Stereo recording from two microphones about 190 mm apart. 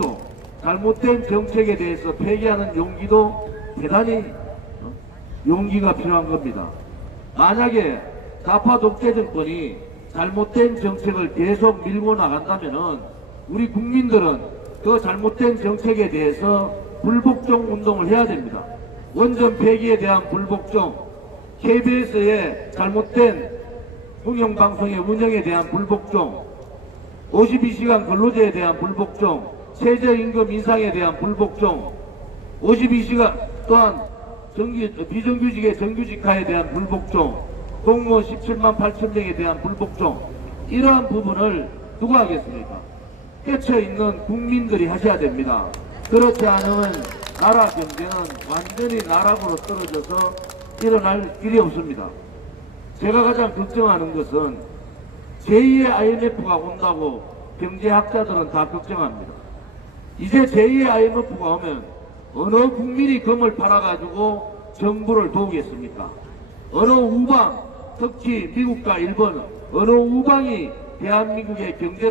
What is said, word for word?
잘못된 정책에 대해서 폐기하는 용기도 대단히 용기가 필요한 겁니다. 만약에 좌파 독재 정권이 잘못된 정책을 계속 밀고 나간다면은 우리 국민들은 그 잘못된 정책에 대해서 불복종 운동을 해야 됩니다. 원전 폐기에 대한 불복종, 케이비에스의 잘못된 공영방송의 운영에 대한 불복종, 오십이 시간 근로제에 대한 불복종, 최저임금 인상에 대한 불복종, 오십이 시간 또한 정규, 비정규직의 정규직화에 대한 불복종, 공무원 십칠만 팔천 명에 대한 불복종, 이러한 부분을 누가 하겠습니까? 깨쳐있는 국민들이 하셔야 됩니다. 그렇지 않으면 나라 경제는 완전히 나락으로 떨어져서 일어날 길이 없습니다. 제가 가장 걱정하는 것은 제이의 아이엠에프가 온다고 경제학자들은 다 걱정합니다. 이제 제이의 아이엠에프가 오면 어느 국민이 금을 팔아가지고 정부를 도우겠습니까? 어느 우방, 특히 미국과 일본, 어느 우방이 대한민국의 경제를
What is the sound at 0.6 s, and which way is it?
A man's voice, 40° left (ahead or behind).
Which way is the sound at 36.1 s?
35° left (ahead or behind).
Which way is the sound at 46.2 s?
40° left (ahead or behind).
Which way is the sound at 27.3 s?
35° left (ahead or behind).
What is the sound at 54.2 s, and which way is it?
A man's voice, 40° left (ahead or behind).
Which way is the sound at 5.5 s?
40° left (ahead or behind).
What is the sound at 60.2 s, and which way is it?
A man's voice, 35° left (ahead or behind).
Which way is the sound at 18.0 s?
35° left (ahead or behind).